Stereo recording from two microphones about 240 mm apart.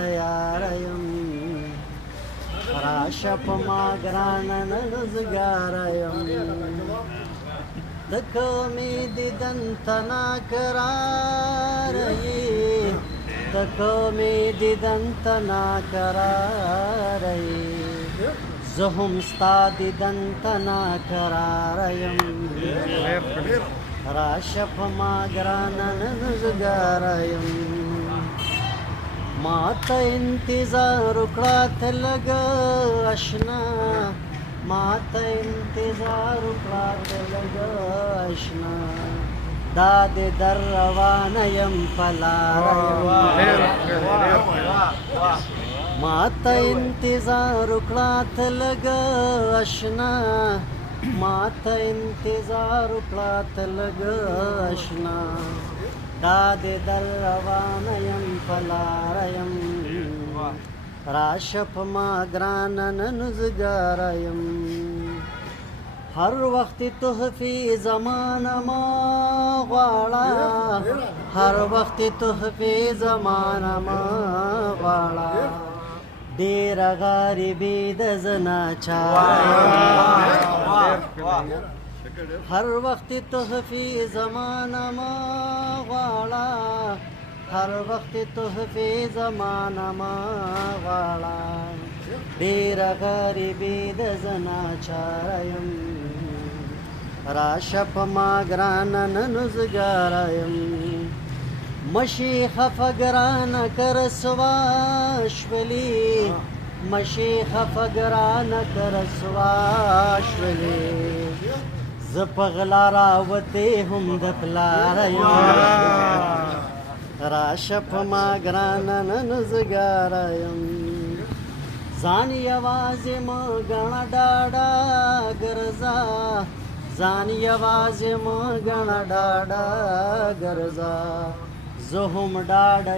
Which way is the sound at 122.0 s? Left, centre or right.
Left.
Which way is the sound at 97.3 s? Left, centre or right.
Centre.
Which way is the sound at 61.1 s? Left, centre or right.
Left.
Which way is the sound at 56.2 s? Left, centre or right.
Left.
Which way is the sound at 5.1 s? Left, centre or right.
Left.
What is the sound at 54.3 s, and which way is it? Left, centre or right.
Music, left.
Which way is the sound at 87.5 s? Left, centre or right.
Centre.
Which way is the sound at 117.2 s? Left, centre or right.
Centre.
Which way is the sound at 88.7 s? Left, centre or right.
Centre.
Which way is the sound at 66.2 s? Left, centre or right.
Left.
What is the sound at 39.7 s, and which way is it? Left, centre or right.
Music, left.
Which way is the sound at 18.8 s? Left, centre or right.
Left.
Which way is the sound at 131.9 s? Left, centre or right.
Left.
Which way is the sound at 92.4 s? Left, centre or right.
Left.